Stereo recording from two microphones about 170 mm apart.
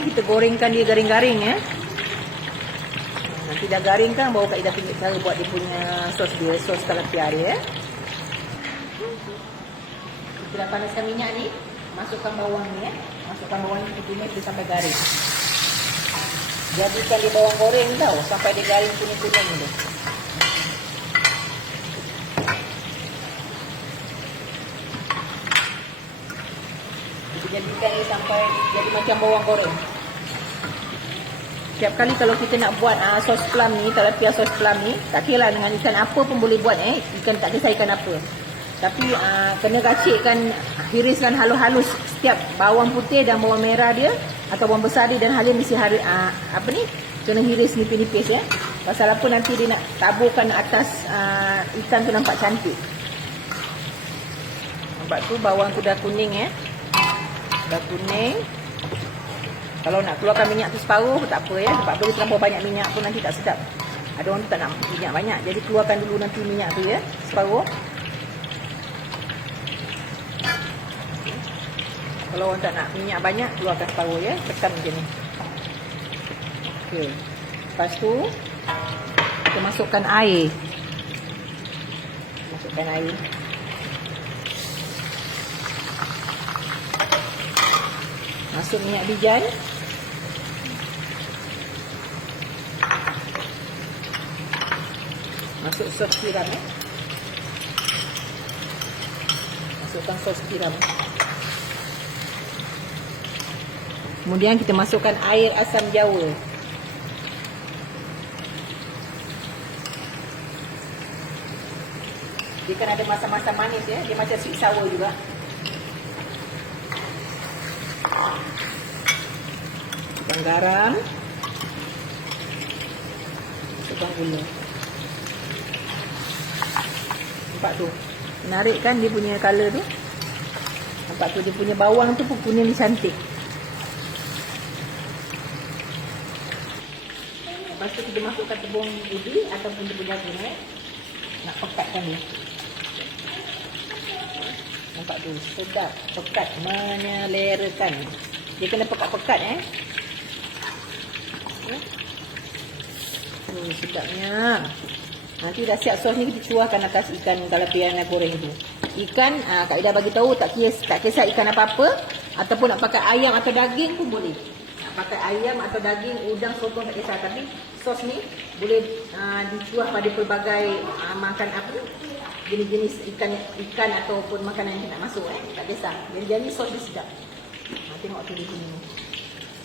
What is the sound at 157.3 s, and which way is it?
A woman's voice, 35° right (ahead or behind).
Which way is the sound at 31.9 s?
10° right (ahead or behind).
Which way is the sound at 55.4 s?
10° right (ahead or behind).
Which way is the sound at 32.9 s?
25° right (ahead or behind).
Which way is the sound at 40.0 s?
25° right (ahead or behind).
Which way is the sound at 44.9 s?
20° right (ahead or behind).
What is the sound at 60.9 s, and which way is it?
Speech, 5° right (ahead or behind).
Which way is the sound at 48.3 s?
30° right (ahead or behind).